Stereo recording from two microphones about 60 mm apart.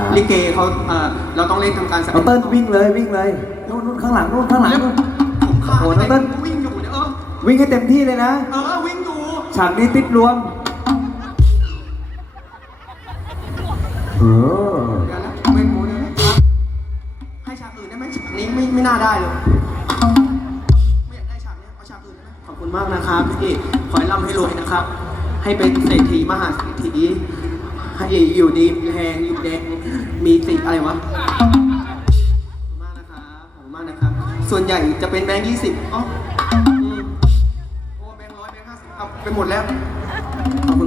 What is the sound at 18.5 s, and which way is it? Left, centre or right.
Music, centre.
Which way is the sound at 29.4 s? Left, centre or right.
Left.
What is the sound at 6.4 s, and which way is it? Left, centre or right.
Gargling, left.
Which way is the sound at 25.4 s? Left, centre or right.
Centre.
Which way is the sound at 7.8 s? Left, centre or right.
Centre.